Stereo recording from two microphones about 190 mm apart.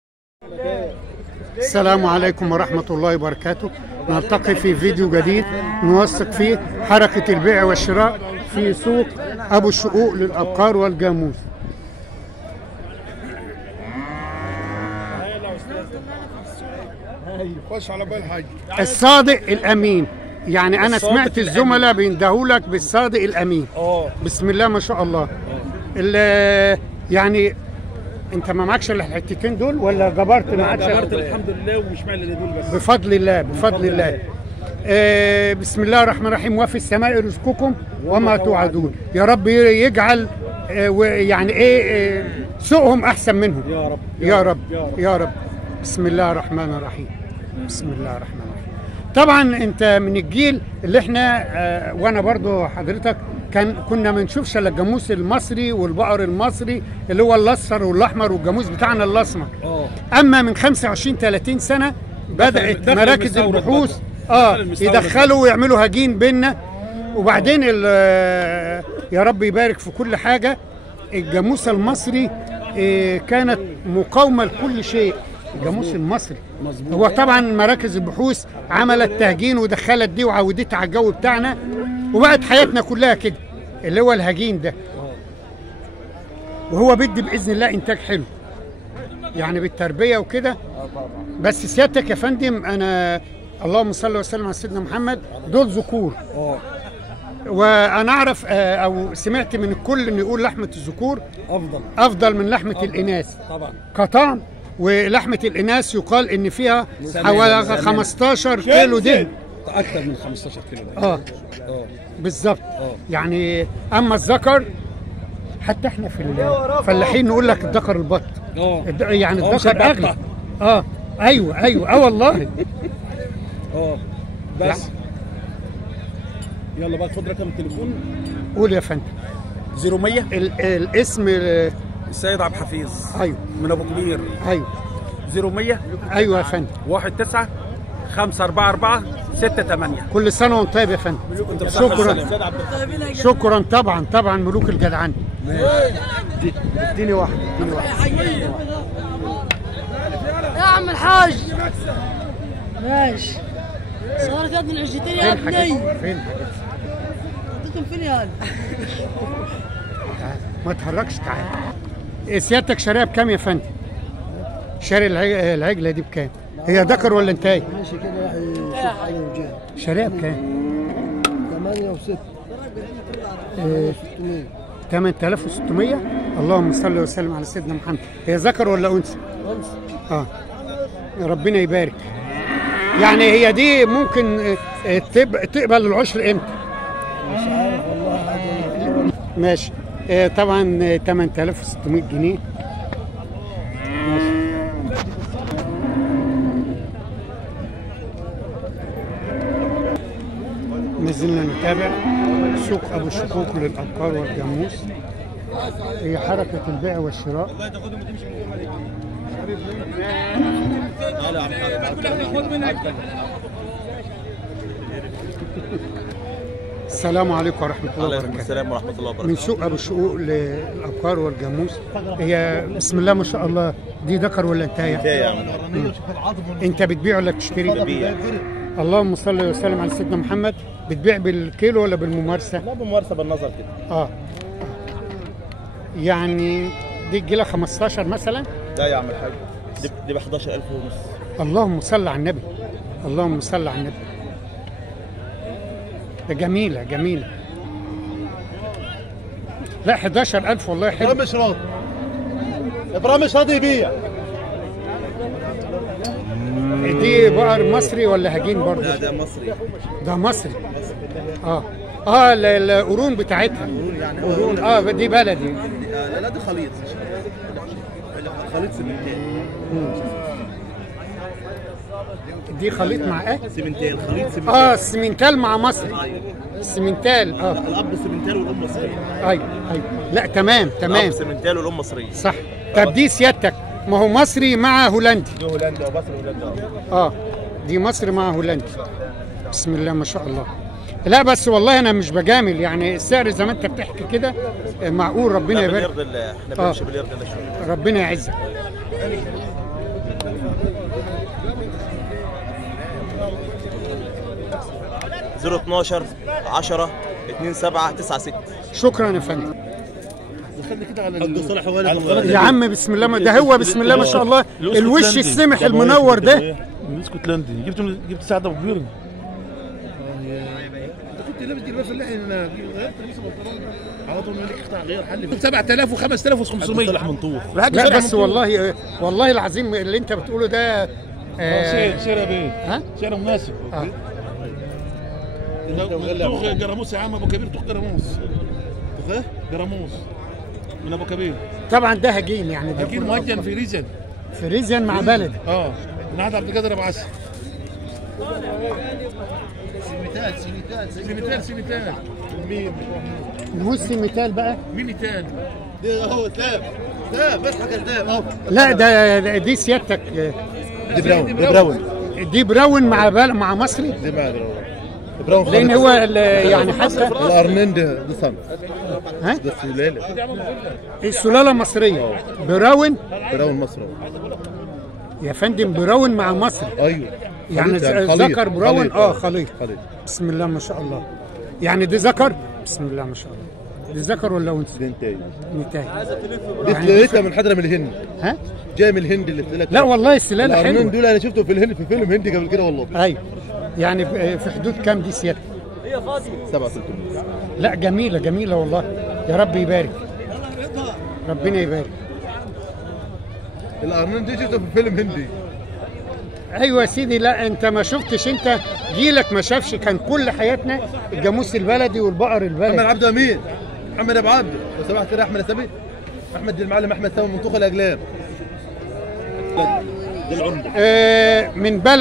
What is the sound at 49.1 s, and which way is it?
A man's voice, centre (ahead or behind).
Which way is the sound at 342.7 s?
45° right (ahead or behind).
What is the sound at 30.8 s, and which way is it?
Speech, 50° left (ahead or behind).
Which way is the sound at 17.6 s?
30° right (ahead or behind).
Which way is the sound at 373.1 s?
50° left (ahead or behind).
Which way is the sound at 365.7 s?
10° right (ahead or behind).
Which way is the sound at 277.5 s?
50° right (ahead or behind).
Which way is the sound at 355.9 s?
40° right (ahead or behind).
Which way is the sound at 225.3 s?
55° left (ahead or behind).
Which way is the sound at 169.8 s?
10° left (ahead or behind).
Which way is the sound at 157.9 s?
45° right (ahead or behind).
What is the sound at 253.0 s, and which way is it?
A man's voice, 30° left (ahead or behind).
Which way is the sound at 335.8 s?
35° right (ahead or behind).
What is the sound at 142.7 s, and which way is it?
A man's voice, 15° left (ahead or behind).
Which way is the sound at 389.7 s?
5° right (ahead or behind).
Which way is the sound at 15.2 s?
45° left (ahead or behind).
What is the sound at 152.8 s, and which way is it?
A man's voice, 40° right (ahead or behind).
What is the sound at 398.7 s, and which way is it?
A man's voice, 5° right (ahead or behind).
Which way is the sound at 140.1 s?
5° right (ahead or behind).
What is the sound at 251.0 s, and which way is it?
Speech, 55° left (ahead or behind).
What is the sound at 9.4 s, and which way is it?
A man's voice, 15° right (ahead or behind).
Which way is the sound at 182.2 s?
60° left (ahead or behind).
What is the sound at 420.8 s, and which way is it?
Speech, 5° right (ahead or behind).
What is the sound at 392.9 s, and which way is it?
A man's voice, 10° right (ahead or behind).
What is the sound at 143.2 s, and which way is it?
A man's voice, 10° right (ahead or behind).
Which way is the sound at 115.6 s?
10° left (ahead or behind).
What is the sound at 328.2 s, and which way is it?
Speech, 10° right (ahead or behind).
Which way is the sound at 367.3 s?
50° left (ahead or behind).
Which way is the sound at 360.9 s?
50° left (ahead or behind).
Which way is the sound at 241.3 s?
5° right (ahead or behind).